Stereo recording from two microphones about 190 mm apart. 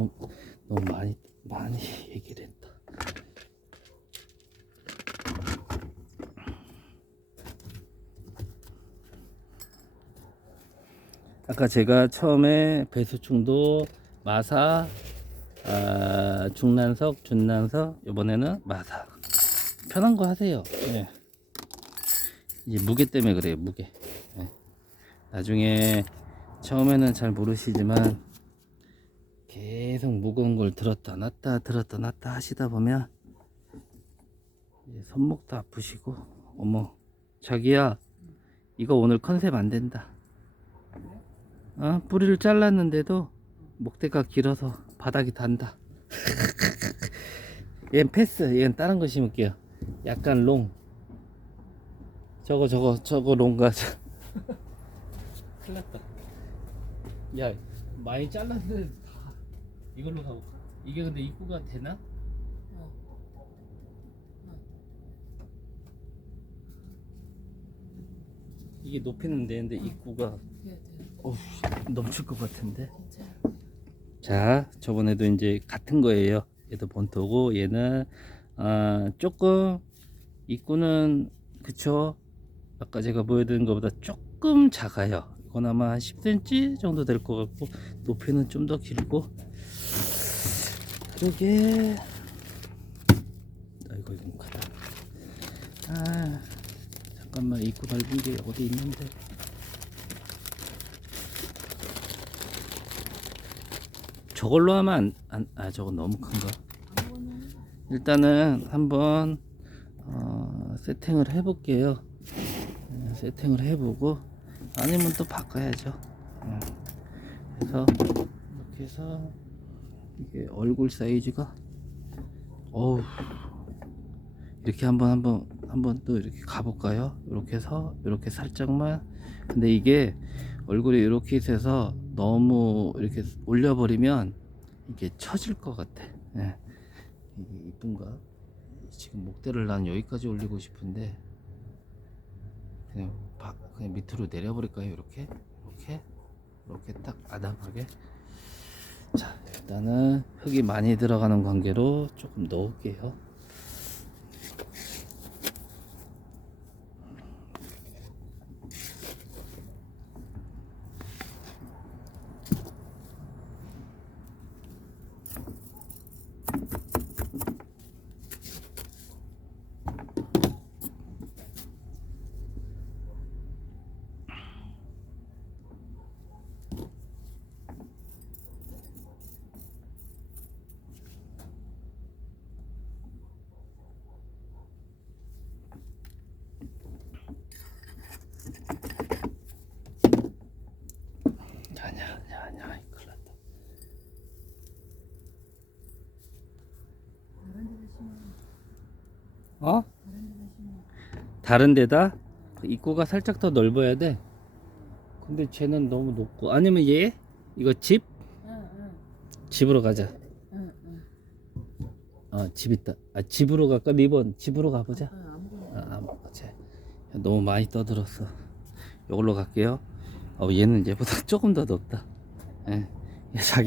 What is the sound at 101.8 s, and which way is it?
Crumpling, 25° left (ahead or behind).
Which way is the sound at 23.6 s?
25° right (ahead or behind).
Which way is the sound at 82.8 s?
Centre (ahead or behind).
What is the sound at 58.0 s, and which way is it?
Speech, 55° right (ahead or behind).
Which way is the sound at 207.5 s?
65° right (ahead or behind).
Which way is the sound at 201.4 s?
5° left (ahead or behind).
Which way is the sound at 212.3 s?
55° right (ahead or behind).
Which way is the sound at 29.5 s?
50° right (ahead or behind).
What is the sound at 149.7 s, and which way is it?
Speech, 35° right (ahead or behind).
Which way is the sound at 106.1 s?
20° left (ahead or behind).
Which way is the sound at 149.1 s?
25° right (ahead or behind).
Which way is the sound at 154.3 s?
50° left (ahead or behind).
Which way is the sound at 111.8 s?
45° right (ahead or behind).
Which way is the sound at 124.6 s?
Centre (ahead or behind).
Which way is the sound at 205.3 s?
50° right (ahead or behind).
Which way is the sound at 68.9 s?
20° right (ahead or behind).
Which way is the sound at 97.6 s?
20° left (ahead or behind).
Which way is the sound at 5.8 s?
10° right (ahead or behind).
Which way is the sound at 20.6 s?
40° right (ahead or behind).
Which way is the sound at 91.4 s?
35° left (ahead or behind).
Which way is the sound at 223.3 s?
10° right (ahead or behind).